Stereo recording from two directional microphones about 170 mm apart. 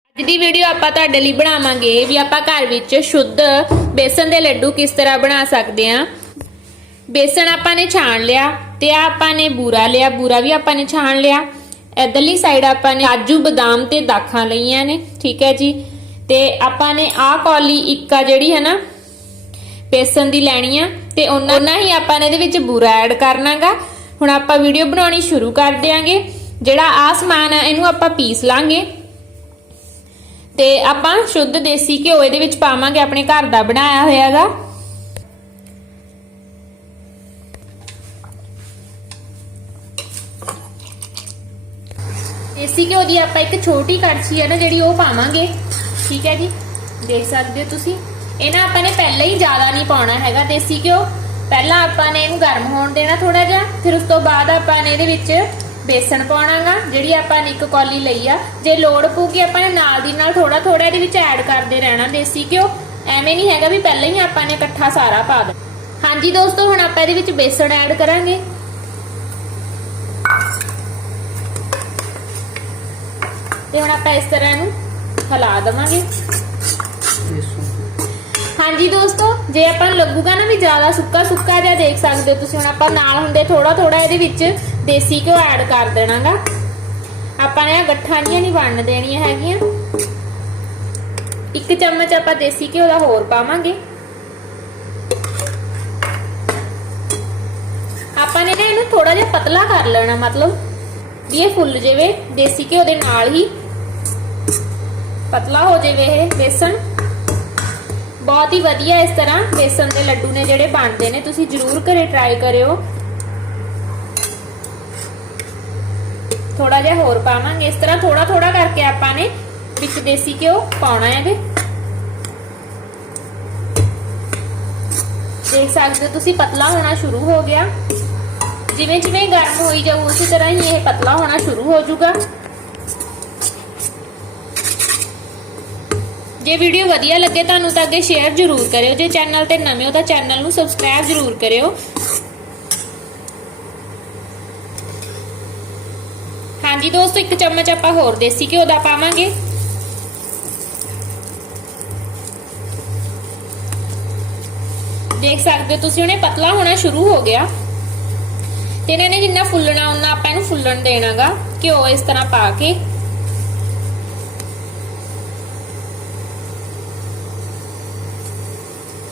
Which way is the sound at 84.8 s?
35° right (ahead or behind).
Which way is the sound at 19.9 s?
5° right (ahead or behind).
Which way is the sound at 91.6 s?
35° right (ahead or behind).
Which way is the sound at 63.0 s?
30° right (ahead or behind).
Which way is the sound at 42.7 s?
25° right (ahead or behind).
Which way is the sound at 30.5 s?
5° right (ahead or behind).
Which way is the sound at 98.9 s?
30° right (ahead or behind).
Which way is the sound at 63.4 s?
30° right (ahead or behind).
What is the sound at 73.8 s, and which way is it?
A woman's voice, 35° right (ahead or behind).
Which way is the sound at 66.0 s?
25° right (ahead or behind).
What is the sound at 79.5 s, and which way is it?
A woman's voice, 35° right (ahead or behind).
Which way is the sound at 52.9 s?
30° right (ahead or behind).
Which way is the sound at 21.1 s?
5° right (ahead or behind).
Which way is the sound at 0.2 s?
Centre (ahead or behind).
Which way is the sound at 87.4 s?
40° right (ahead or behind).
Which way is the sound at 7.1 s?
5° right (ahead or behind).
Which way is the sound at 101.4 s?
35° right (ahead or behind).